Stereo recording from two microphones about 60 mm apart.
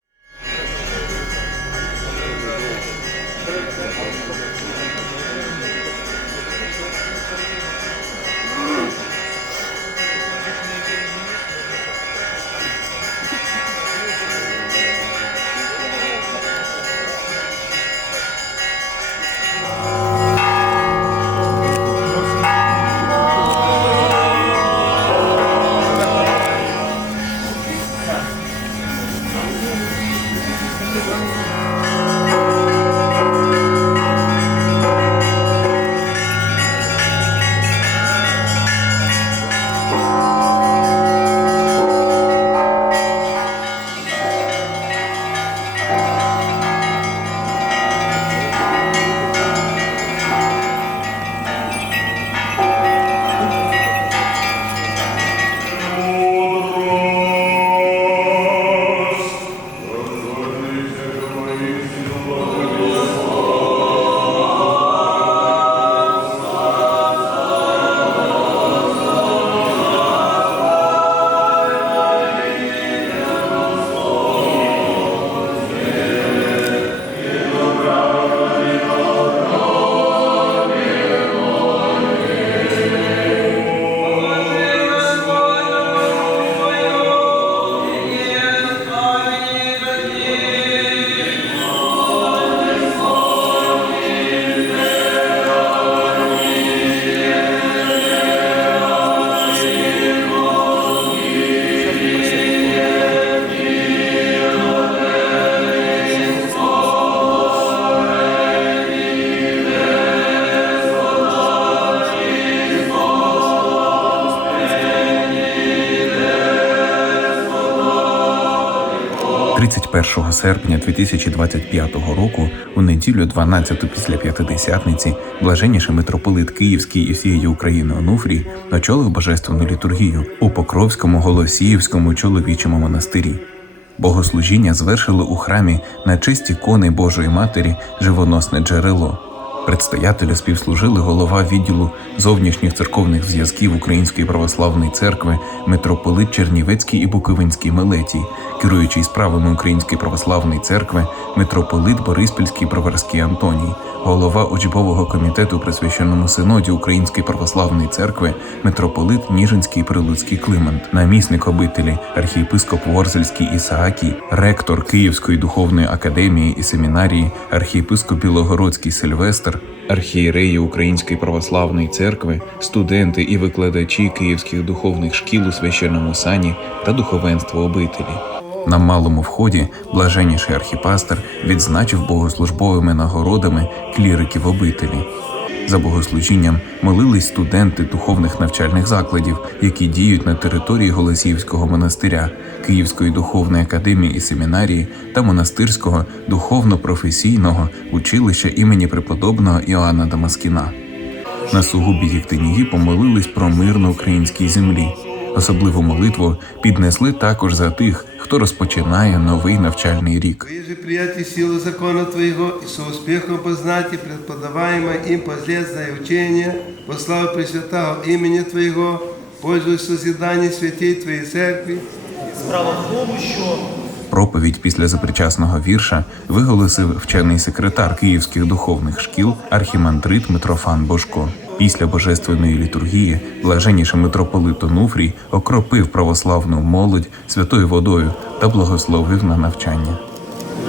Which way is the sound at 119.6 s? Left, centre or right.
Left.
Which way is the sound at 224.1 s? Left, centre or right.
Left.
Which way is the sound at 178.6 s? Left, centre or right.
Left.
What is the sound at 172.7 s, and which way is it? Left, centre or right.
Speech, centre.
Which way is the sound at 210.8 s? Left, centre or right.
Centre.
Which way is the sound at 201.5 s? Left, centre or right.
Left.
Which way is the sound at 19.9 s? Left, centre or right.
Left.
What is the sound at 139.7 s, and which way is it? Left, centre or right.
Speech, left.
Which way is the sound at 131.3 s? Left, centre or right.
Left.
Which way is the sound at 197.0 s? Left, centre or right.
Left.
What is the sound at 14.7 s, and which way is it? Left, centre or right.
Music, right.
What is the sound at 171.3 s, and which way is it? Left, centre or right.
A man's voice, left.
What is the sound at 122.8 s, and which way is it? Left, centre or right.
Speech, left.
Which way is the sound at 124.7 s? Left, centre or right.
Left.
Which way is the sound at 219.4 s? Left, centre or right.
Centre.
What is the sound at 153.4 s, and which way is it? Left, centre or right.
A man's voice, left.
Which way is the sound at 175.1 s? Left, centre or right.
Centre.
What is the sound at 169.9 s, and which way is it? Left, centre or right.
Speech, centre.